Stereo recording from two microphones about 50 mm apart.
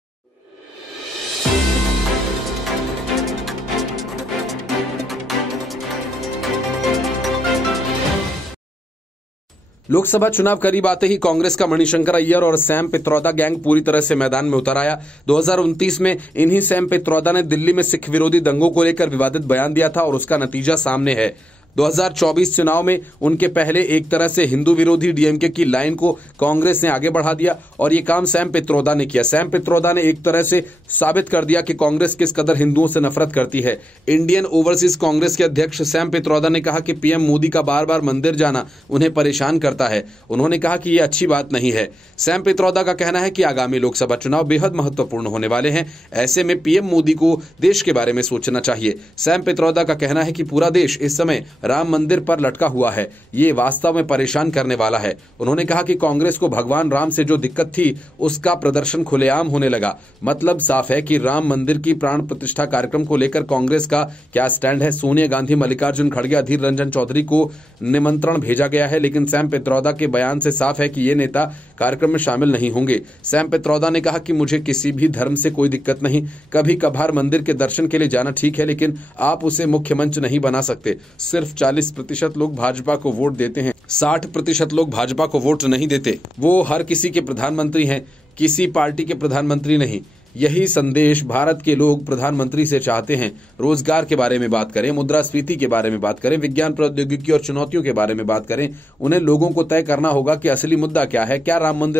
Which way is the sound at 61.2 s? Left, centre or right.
Left.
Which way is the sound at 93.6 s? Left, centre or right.
Centre.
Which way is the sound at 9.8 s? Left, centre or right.
Left.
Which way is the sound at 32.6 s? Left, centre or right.
Left.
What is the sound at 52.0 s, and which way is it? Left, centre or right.
Speech, left.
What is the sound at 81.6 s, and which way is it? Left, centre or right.
A man's voice, left.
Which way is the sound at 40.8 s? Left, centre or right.
Left.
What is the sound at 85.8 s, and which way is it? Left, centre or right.
Speech, centre.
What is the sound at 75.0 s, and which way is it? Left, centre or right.
A man's voice, left.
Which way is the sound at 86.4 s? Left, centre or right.
Left.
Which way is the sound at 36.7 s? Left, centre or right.
Left.